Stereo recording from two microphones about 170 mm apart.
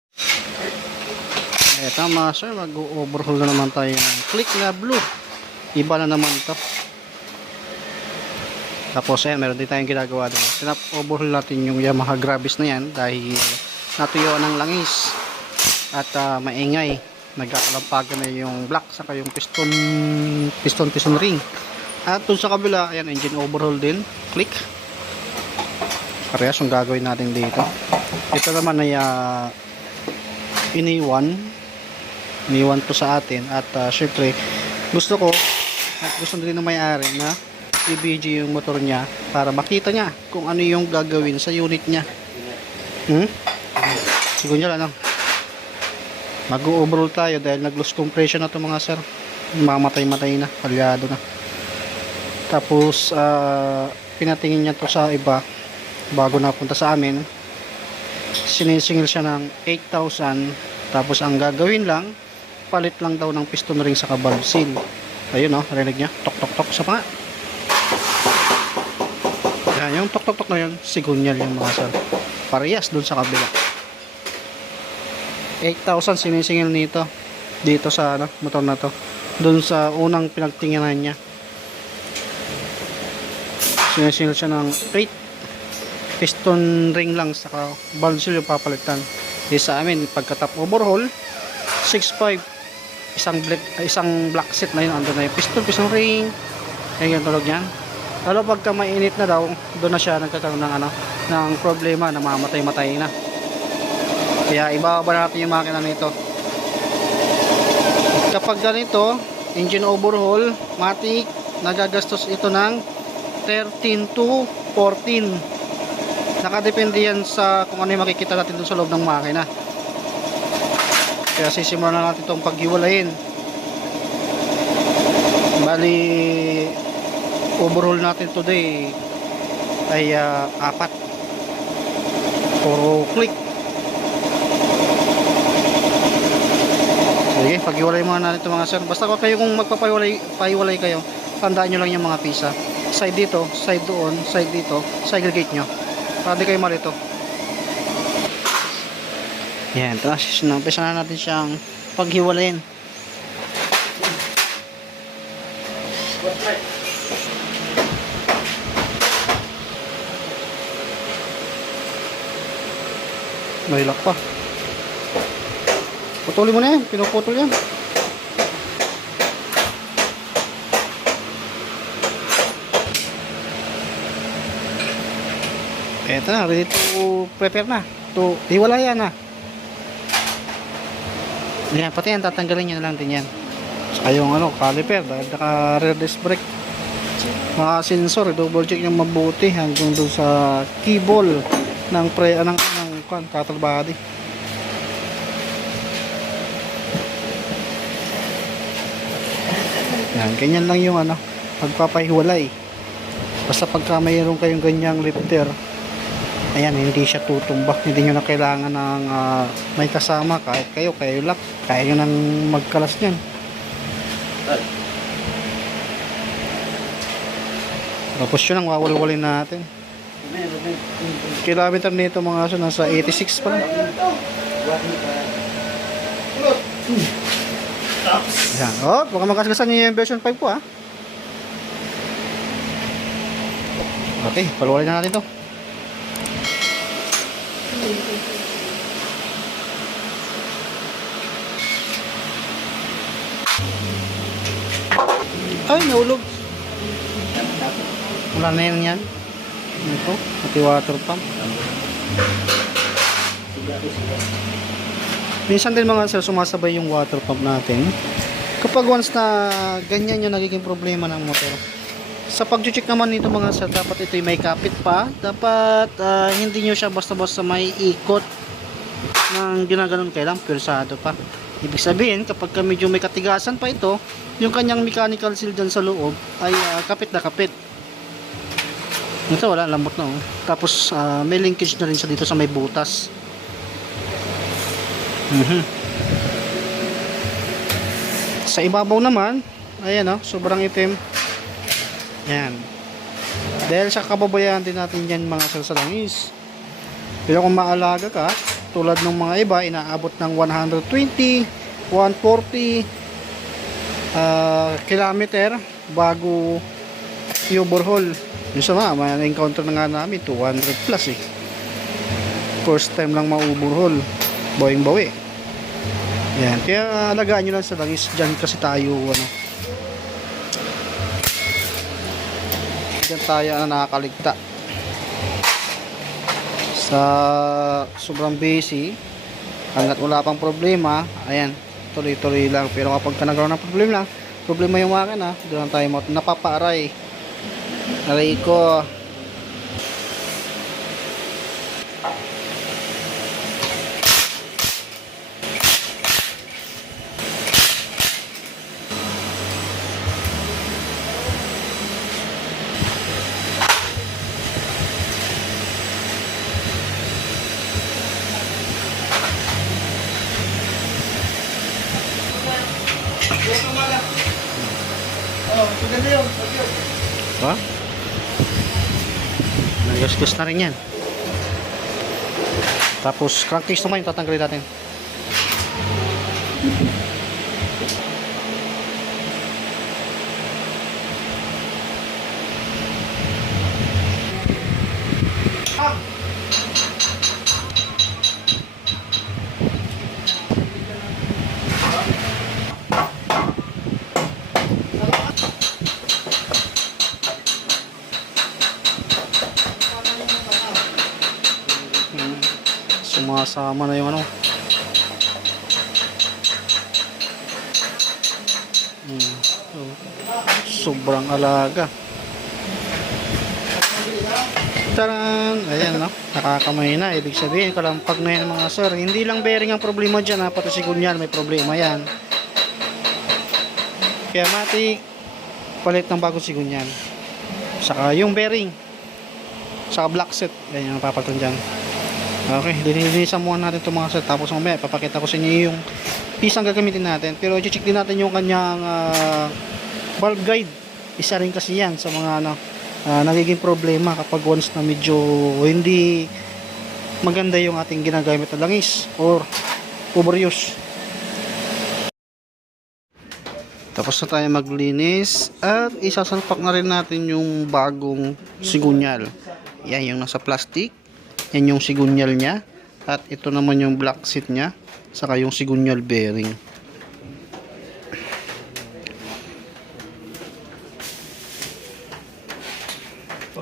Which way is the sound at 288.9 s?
5° left (ahead or behind).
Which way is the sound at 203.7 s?
5° right (ahead or behind).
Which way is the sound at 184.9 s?
10° left (ahead or behind).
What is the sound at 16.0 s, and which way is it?
Speech, 5° right (ahead or behind).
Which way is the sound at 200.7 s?
10° left (ahead or behind).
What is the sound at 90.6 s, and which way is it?
Speech, 10° right (ahead or behind).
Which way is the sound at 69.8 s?
5° right (ahead or behind).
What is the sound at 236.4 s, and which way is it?
Music, centre (ahead or behind).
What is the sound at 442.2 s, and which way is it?
Speech, 5° right (ahead or behind).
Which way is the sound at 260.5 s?
25° left (ahead or behind).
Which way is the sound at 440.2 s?
5° left (ahead or behind).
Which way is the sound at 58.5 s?
5° left (ahead or behind).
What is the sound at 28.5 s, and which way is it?
Speech, centre (ahead or behind).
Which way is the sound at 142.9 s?
Centre (ahead or behind).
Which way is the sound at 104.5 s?
5° left (ahead or behind).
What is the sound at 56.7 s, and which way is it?
Speech, 10° left (ahead or behind).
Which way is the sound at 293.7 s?
5° left (ahead or behind).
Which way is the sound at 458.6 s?
20° right (ahead or behind).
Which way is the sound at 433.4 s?
10° right (ahead or behind).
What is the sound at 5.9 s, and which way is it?
Speech, centre (ahead or behind).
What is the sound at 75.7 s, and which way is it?
Speech, 10° left (ahead or behind).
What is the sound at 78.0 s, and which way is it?
Speech, centre (ahead or behind).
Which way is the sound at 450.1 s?
5° right (ahead or behind).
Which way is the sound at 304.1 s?
10° left (ahead or behind).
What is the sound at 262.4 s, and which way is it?
Speech, 10° left (ahead or behind).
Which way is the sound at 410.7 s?
10° left (ahead or behind).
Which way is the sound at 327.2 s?
Centre (ahead or behind).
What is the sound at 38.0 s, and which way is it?
Speech, 10° left (ahead or behind).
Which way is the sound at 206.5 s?
10° left (ahead or behind).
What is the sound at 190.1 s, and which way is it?
Speech, 10° left (ahead or behind).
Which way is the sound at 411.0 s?
5° right (ahead or behind).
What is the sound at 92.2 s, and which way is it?
Speech, 5° left (ahead or behind).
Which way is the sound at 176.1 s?
5° left (ahead or behind).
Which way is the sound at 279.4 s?
5° right (ahead or behind).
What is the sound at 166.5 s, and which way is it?
Speech, 20° left (ahead or behind).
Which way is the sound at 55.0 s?
5° right (ahead or behind).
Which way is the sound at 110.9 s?
Centre (ahead or behind).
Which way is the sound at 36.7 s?
5° left (ahead or behind).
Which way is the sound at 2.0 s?
25° right (ahead or behind).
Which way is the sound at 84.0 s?
15° left (ahead or behind).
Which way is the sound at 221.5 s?
10° left (ahead or behind).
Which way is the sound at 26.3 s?
10° left (ahead or behind).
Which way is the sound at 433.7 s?
Centre (ahead or behind).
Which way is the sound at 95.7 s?
5° left (ahead or behind).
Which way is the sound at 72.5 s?
Centre (ahead or behind).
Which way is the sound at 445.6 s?
5° left (ahead or behind).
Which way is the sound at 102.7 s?
5° left (ahead or behind).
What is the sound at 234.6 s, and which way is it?
Speech, centre (ahead or behind).